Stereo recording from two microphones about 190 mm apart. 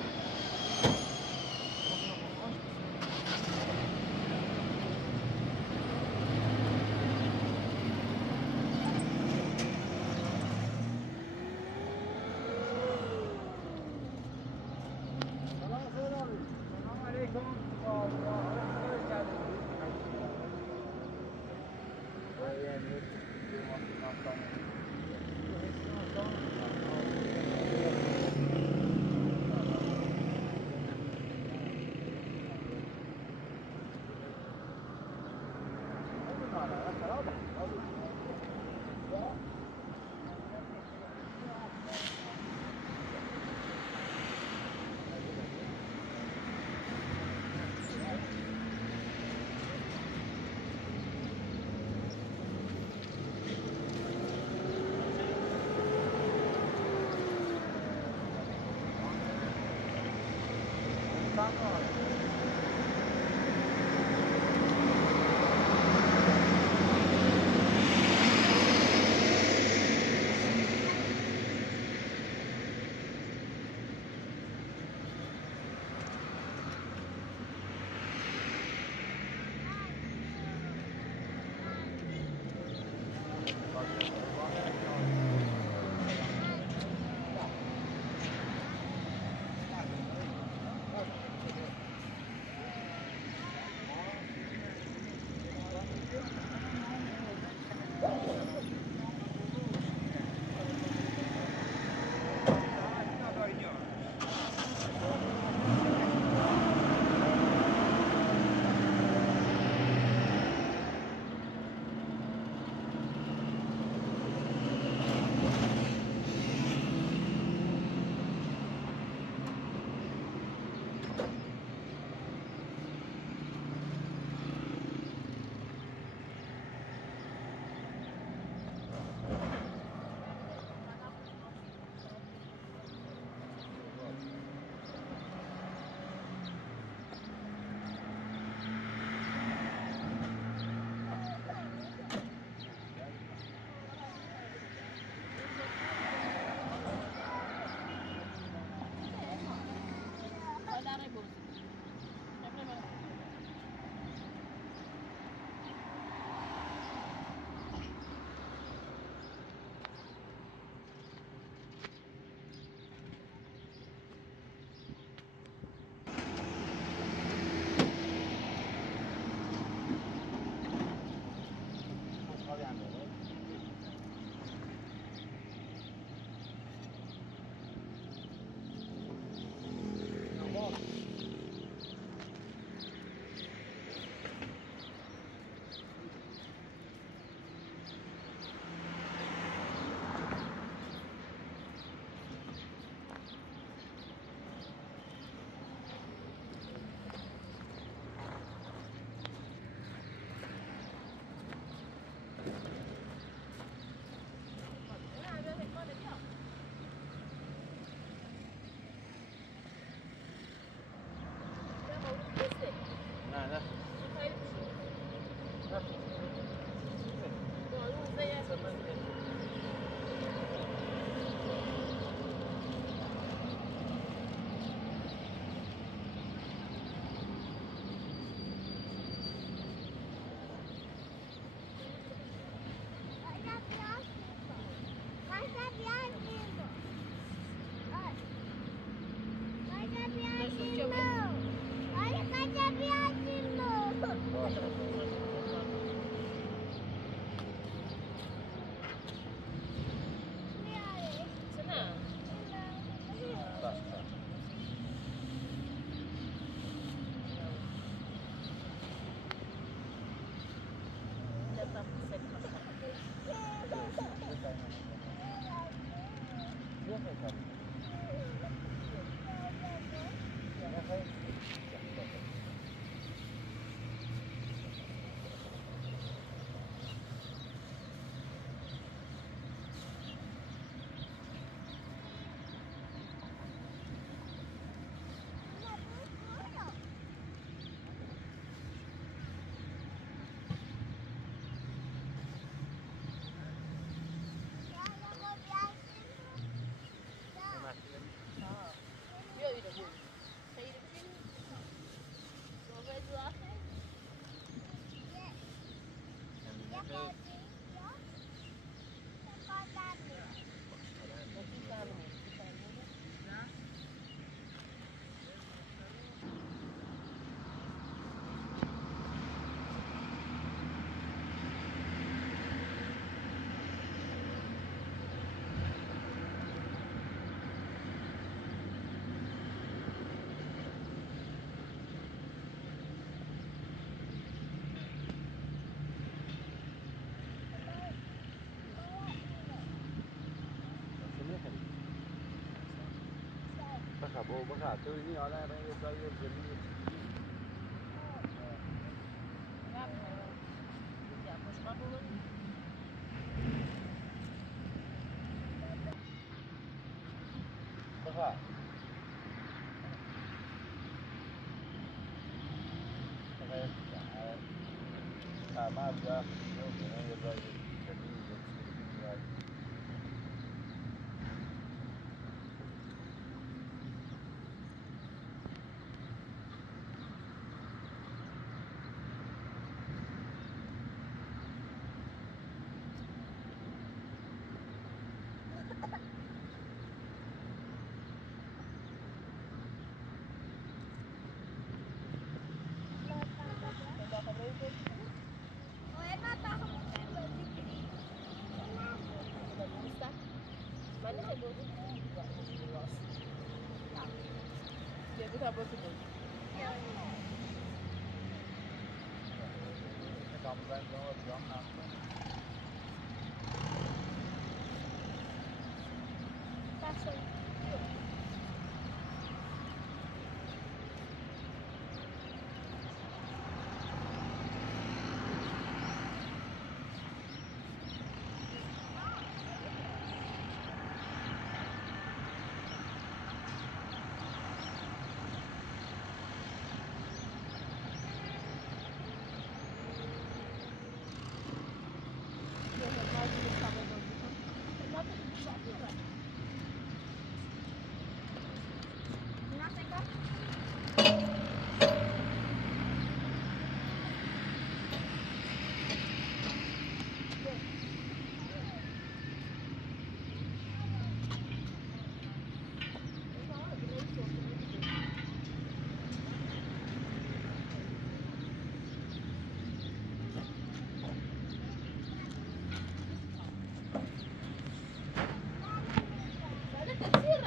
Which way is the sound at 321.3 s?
35° left (ahead or behind).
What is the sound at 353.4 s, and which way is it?
Vehicle, 45° left (ahead or behind).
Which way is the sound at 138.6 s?
90° right.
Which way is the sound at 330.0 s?
65° left (ahead or behind).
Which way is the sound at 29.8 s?
35° right (ahead or behind).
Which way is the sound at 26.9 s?
75° left (ahead or behind).